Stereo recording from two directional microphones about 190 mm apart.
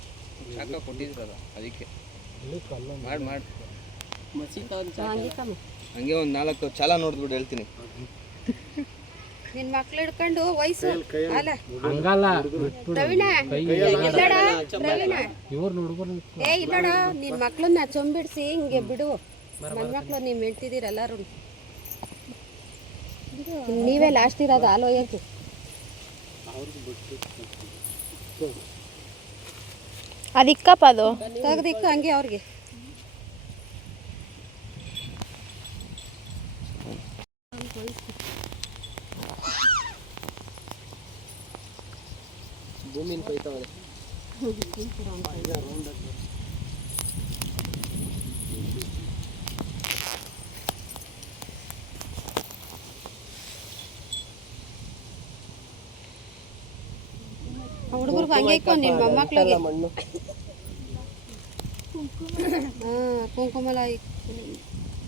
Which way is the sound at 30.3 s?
10° right (ahead or behind).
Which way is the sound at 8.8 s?
50° left (ahead or behind).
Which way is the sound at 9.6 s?
50° right (ahead or behind).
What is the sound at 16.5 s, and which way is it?
Speech, 50° right (ahead or behind).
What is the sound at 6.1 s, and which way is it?
Speech, 55° left (ahead or behind).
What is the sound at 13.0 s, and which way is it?
Speech, 50° right (ahead or behind).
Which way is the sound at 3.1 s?
50° left (ahead or behind).